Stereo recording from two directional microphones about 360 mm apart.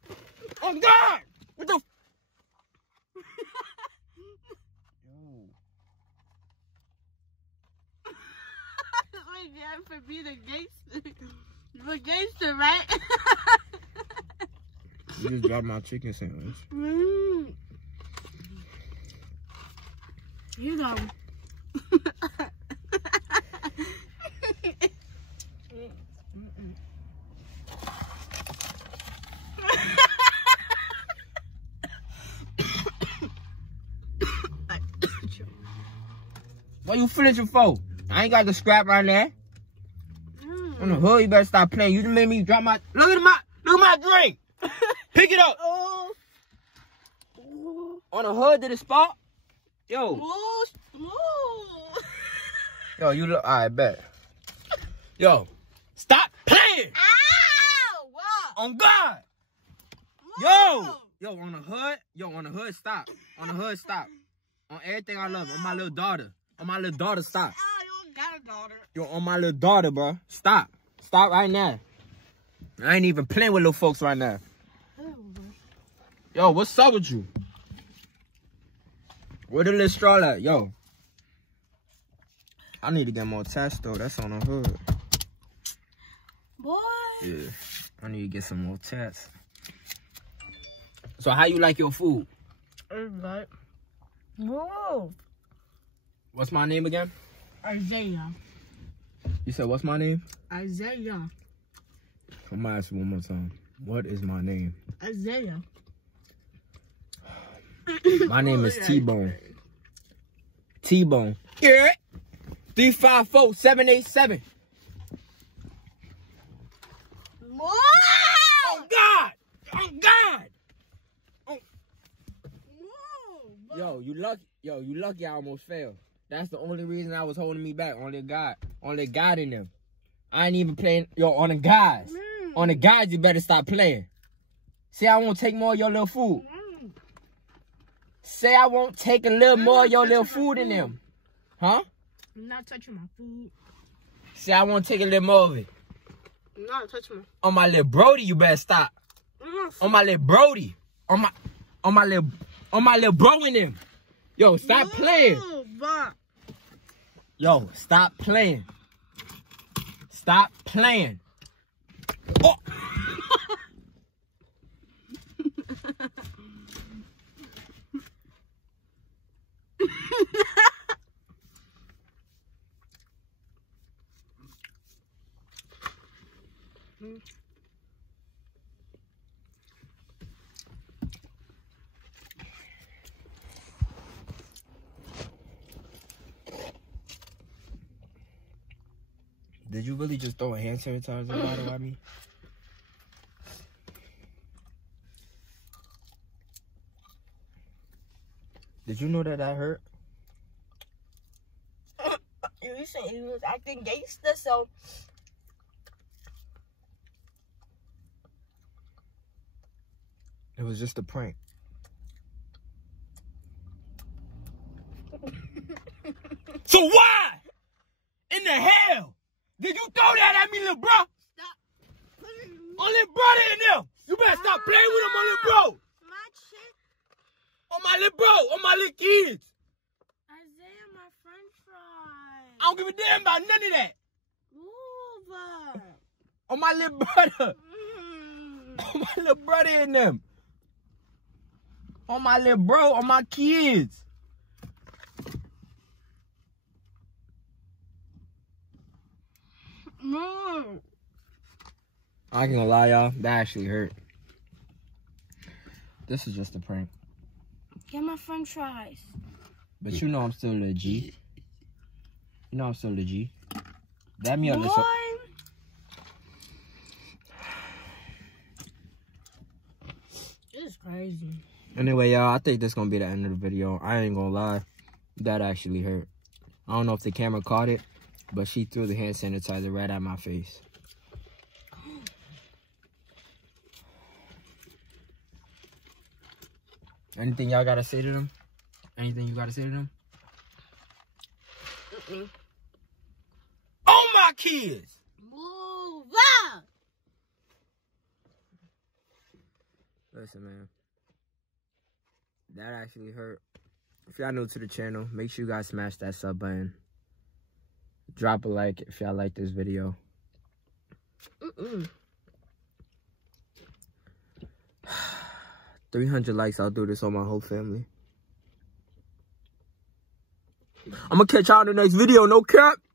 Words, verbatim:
Oh God! What the? Yo. Wait, yeah, for being a gangster. You're a gangster, right? You just dropped my chicken sandwich. Mm. You know. What you flinching for? I ain't got the scrap right there. Mm. On the hood, you better stop playing. You just made me drop my. Look at my. Look at my drink. Pick it up. Oh. Oh. On the hood, did it spot? Yo. Oh. Oh. Yo, you look. Alright, bet. Yo, stop playing. Ow! What? On God. Whoa. Yo, yo, on the hood. Yo, on the hood, stop. On the hood, stop. On everything I love. On my little daughter. On my little daughter, stop. Oh, you don't got a daughter. Yo, on my little daughter, bro. Stop. Stop right now. I ain't even playing with little folks right now. Yo, what's up with you? Where the little straw at? Yo. I need to get more tats, though. That's on the hood. Boy. Yeah. I need to get some more tats. So, how you like your food? It's like... Whoa. What's my name again? Isaiah. You said, what's my name? Isaiah. I'm gonna ask you one more time. What is my name? Isaiah. My name is T-Bone. T-Bone. Yeah. three five four, seven eight seven. Whoa! Oh, God! Oh, God! Oh. Whoa, yo, you lucky. Yo, you lucky I almost failed. That's the only reason I was holding me back. Only God. Only God in them. I ain't even playing. Yo, on the guys. Mm. On the guys, you better stop playing. See, I won't take more of your little food. Mm. Say I won't take a little I'm more of your little food in them. Huh? I'm not touching my food. Say I won't take a little more of it. I'm not touching my food. On my little Brody, you better stop. On my little Brody. On my on my little on my little bro in them. Yo, stop no, playing. But... Yo, stop playing. Stop playing. Oh. Did you really just throw a hand sanitizer bottle at me? Did you know that that hurt? You said he was acting gangster, so... It was just a prank. So why in the hell did you throw that at me, little bro? Stop. On little brother in there. You better stop playing with him on little bro. My shit. On my little bro. On my little kids. Isaiah, my french fries. I don't give a damn about none of that. Move. On my little brother. Mm. On my little brother in them. On my little bro. On my kids. No. I ain't gonna lie, y'all. That actually hurt. This is just a prank. Get my french fries. But you know I'm still legit. You know I'm still legit. That me on the so This is crazy. Anyway, y'all, I think this is gonna be the end of the video. I ain't gonna lie. That actually hurt. I don't know if the camera caught it, but she threw the hand sanitizer right at my face. Anything y'all gotta say to them? Anything you gotta say to them? Mm-mm. Oh, my kids! Move out! Listen, man. That actually hurt. If y'all new to the channel, make sure you guys smash that sub button. Drop a like if y'all like this video. Mm-mm. three hundred likes, I'll do this on my whole family. I'm gonna catch y'all in the next video, no cap.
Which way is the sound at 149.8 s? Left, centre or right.
Centre.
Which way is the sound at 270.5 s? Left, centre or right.
Centre.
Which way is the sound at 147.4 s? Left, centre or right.
Centre.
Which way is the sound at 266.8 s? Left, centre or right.
Centre.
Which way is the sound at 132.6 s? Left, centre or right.
Centre.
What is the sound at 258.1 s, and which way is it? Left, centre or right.
Speech, centre.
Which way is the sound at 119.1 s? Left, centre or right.
Right.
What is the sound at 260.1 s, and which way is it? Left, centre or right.
Speech, centre.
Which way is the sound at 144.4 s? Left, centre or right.
Centre.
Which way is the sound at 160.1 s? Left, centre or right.
Centre.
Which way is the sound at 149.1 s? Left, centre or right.
Centre.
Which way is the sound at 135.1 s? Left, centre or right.
Centre.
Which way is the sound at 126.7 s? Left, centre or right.
Centre.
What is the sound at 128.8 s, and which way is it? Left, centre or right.
Speech, centre.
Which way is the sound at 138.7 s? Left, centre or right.
Centre.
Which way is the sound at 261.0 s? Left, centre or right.
Centre.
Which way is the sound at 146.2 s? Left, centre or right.
Centre.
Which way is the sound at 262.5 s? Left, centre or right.
Centre.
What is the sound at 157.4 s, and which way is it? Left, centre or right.
Speech, right.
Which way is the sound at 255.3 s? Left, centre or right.
Centre.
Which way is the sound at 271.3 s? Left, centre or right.
Centre.